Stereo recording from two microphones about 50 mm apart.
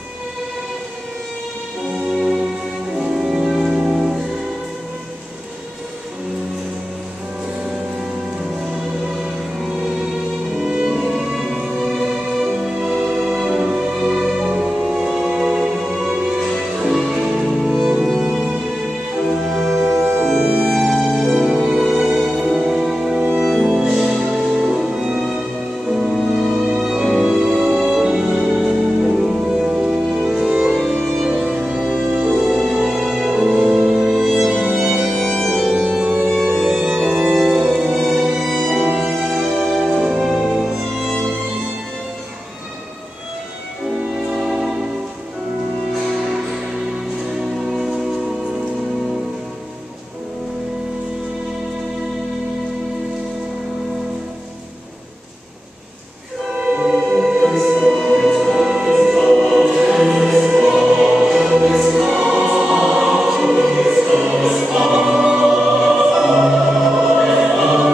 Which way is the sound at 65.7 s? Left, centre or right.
Centre.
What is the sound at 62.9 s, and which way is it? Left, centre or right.
Choir, centre.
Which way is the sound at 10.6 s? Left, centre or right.
Centre.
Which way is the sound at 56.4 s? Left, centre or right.
Right.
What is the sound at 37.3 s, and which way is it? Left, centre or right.
Music, centre.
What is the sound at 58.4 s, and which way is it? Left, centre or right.
Music, centre.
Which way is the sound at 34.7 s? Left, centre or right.
Centre.